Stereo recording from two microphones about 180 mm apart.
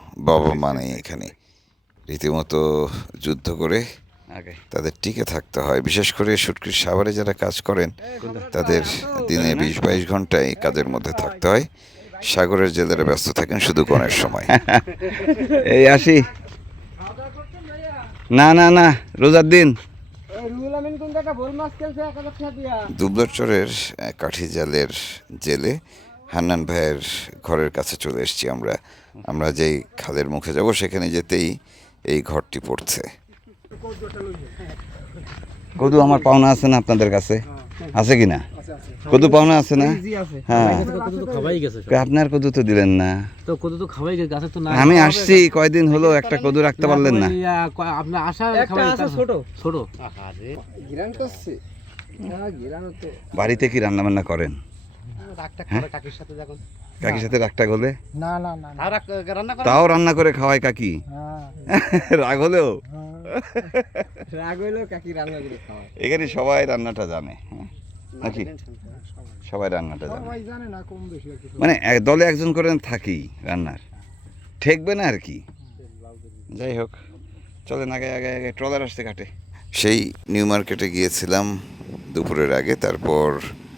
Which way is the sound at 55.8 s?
35° left (ahead or behind).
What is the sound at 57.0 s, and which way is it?
A man's voice, 10° right (ahead or behind).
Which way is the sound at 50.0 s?
40° left (ahead or behind).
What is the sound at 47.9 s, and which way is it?
Speech, 25° left (ahead or behind).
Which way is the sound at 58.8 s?
35° left (ahead or behind).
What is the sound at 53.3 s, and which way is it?
A man's voice, 5° right (ahead or behind).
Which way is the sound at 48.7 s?
70° right (ahead or behind).